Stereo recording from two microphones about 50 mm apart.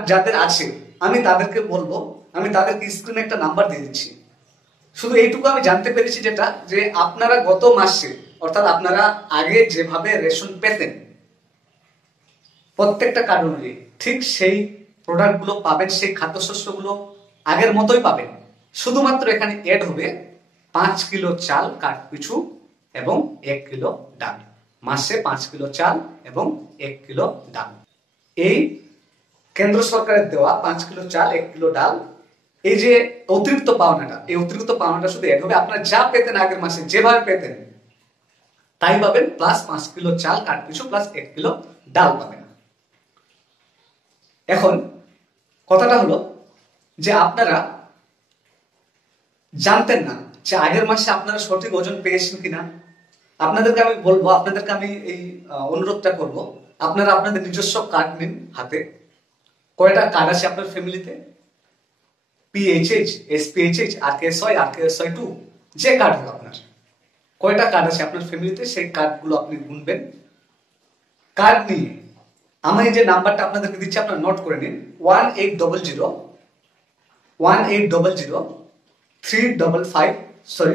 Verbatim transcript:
যাদের আছে আমি তাদেরকে বলবো, আমি তাদেরকে স্ক্রিনে একটা নাম্বার দিয়ে দিচ্ছি। শুধু এইটুকু আমি জানতে পেরেছি যেটা, যে আপনারা গত মাসে অর্থাৎ আপনারা আগে যেভাবে রেশন পেতেন প্রত্যেকটা কার্ড অনুযায়ী, ঠিক সেই প্রোডাক্টগুলো পাবেন, সেই খাদ্যশস্যগুলো আগের মতোই পাবেন। শুধুমাত্র এখানে এড হবে পাঁচ কিলো চাল কার্ড পিছু এবং এক কিলো ডাল। মাসে পাঁচ কিলো চাল এবং এক কিলো ডাল। এই কেন্দ্র সরকারের দেওয়া পাঁচ কিলো চাল এক কিলো ডাল, এই যে অতিরিক্ত পাওনাটা, এই অতিরিক্ত পাওনাটা শুধু এড হবে। আপনারা যা পেতেন আগের মাসে, যেভাবে পেতেন তাই পাবেন, প্লাস পাঁচ কিলো চাল কার্ড পিছু প্লাস এক কিলো ডাল পাবেন। এখন কথাটা হলো যে আপনারা জানতেন না যে আগের মাসে আপনারা সঠিক ওজন পেয়েছেন কিনা। আপনাদেরকে আমি বলবো, আপনাদেরকে আমি এই অনুরোধটা করব, আপনারা আপনাদের নিজস্ব কার্ড নিন হাতে। কয়টা কার্ড আছে আপনার ফ্যামিলিতে? PHH, SPHH, RKSY, RKSY two, যে কার্ড হলো আপনার, কয়টা কার্ড আছে আপনার ফ্যামিলিতে সেই কার্ডগুলো আপনি গুনবেন। কার্ড নিয়ে আমি যে নাম্বারটা আপনাদেরকে দিচ্ছি আপনারা নোট করে নিন, one eight double zero one eight double zero three double five sorry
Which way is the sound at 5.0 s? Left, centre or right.
Centre.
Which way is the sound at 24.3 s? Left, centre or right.
Centre.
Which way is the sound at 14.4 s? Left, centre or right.
Centre.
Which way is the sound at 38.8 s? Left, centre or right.
Centre.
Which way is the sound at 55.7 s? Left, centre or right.
Centre.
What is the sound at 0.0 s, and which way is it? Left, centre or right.
Speech, centre.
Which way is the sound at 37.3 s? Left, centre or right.
Centre.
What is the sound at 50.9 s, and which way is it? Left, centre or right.
A man's voice, centre.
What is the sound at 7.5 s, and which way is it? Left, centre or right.
Speech, centre.